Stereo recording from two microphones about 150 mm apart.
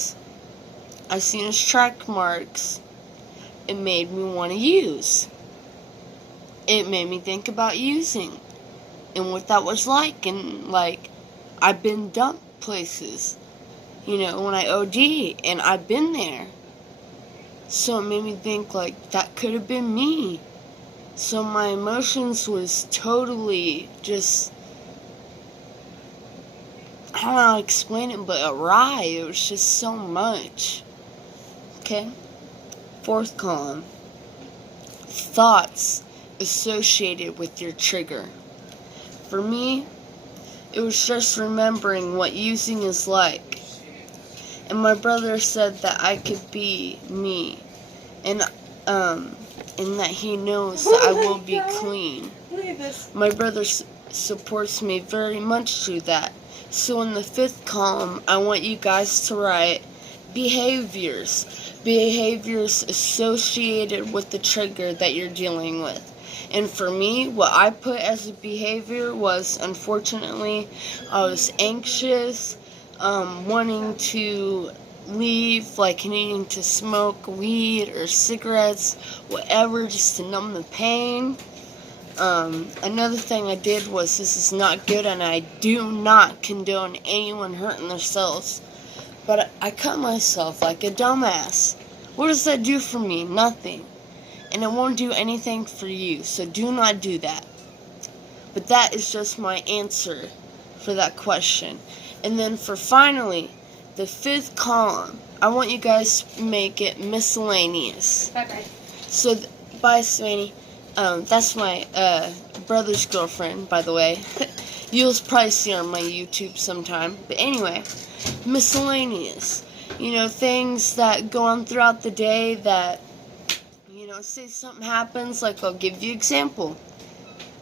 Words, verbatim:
I seen his track marks. It made me want to use. It made me think about using and what that was like. And like, I've been dumped places, you know, when I O D, and I've been there. So it made me think like that could have been me. So my emotions was totally just, I don't know how to explain it, but awry. It was just so much. Okay. Fourth column. Thoughts associated with your trigger. For me, it was just remembering what using is like. And my brother said that I could be me. And, um, and that he knows that I will be clean. My brother s supports me very much through that. So in the fifth column, I want you guys to write behaviors. Behaviors associated with the trigger that you're dealing with. And for me, what I put as a behavior was, unfortunately, I was anxious, um, wanting to leave, like needing to smoke weed or cigarettes, whatever, just to numb the pain. Um, another thing I did was, this is not good, and I do not condone anyone hurting themselves. But I, I cut myself like a dumbass. What does that do for me? Nothing. And it won't do anything for you, so do not do that. But that is just my answer for that question. And then for finally, the fifth column, I want you guys to make it miscellaneous. Bye-bye. So, th bye, Swaney. Um, that's my uh, brother's girlfriend, by the way. You'll probably see her on my YouTube sometime. But anyway, miscellaneous. You know, things that go on throughout the day that, you know, say something happens, like I'll give you an example.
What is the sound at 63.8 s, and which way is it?
A woman's voice, 35° left (ahead or behind).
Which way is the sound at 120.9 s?
30° left (ahead or behind).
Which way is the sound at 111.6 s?
30° left (ahead or behind).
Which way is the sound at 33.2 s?
25° left (ahead or behind).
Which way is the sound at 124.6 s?
30° left (ahead or behind).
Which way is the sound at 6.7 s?
30° left (ahead or behind).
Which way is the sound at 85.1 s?
35° left (ahead or behind).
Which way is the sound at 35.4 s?
30° left (ahead or behind).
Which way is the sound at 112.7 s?
25° left (ahead or behind).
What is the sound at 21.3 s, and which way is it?
Speech, 30° left (ahead or behind).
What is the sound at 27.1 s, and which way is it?
Speech, 30° left (ahead or behind).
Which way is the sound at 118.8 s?
35° left (ahead or behind).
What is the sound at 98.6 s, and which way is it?
Speech, 25° left (ahead or behind).